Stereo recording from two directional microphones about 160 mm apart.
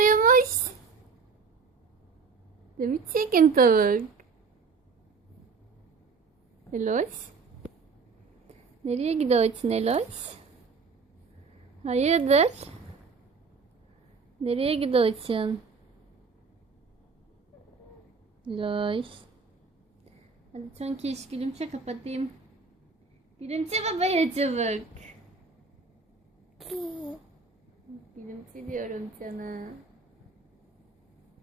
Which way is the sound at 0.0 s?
60° right (ahead or behind).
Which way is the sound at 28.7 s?
55° right (ahead or behind).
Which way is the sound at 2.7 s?
60° right (ahead or behind).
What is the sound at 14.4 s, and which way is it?
A woman's voice, 40° right (ahead or behind).